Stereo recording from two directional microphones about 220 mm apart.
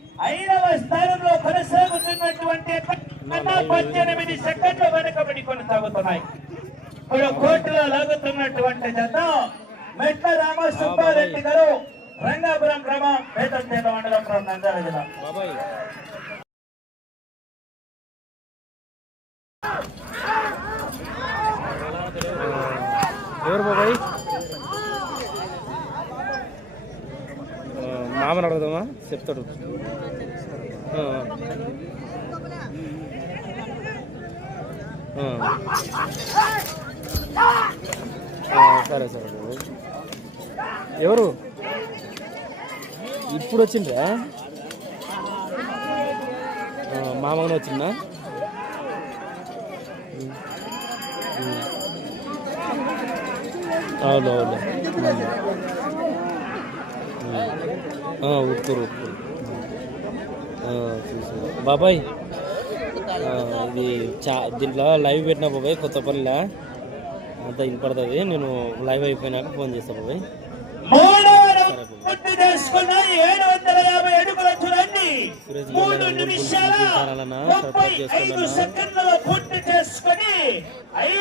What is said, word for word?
ఐదవ స్థానంలో కొనసాగుతున్నటువంటి పద్దెనిమిది సెకండ్లు వెనుకబడి కొనసాగుతున్నాయి. ఇప్పుడు కోర్టులో లాగుతున్నటువంటి జత మెట్ల రామ సుబ్బారెడ్డి గారు, రంగాపురం గ్రామం, పేదంచేట మండలం, నంద్యాల జిల్లా. ఎవరు బాబాయ్? మామని అడుగుదామా, చెప్తాడు. సరే సరే. ఎవరు ఇప్పుడు వచ్చిండ్రా? మామగానే వచ్చిందా? అవును అవును, ఉప్పురు ఉప్పురు చూసా బాబాయ్. ఇది చా దీంట్లో లైవ్ పెట్టినా బాబాయ్, కొత్తపల్లిలో అంతా వినపడుతుంది. నేను లైవ్ అయిపోయినాక ఫోన్ చేస్తా బాబాయ్. సురేష్ సబ్స్క్రైబ్ చేసుకోండి.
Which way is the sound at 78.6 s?
20° left (ahead or behind).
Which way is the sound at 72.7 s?
60° left (ahead or behind).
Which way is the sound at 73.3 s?
15° left (ahead or behind).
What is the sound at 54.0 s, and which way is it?
Speech, 25° right (ahead or behind).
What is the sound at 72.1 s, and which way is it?
Speech, 15° left (ahead or behind).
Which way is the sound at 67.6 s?
30° right (ahead or behind).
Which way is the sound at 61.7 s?
25° right (ahead or behind).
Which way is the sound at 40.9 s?
15° right (ahead or behind).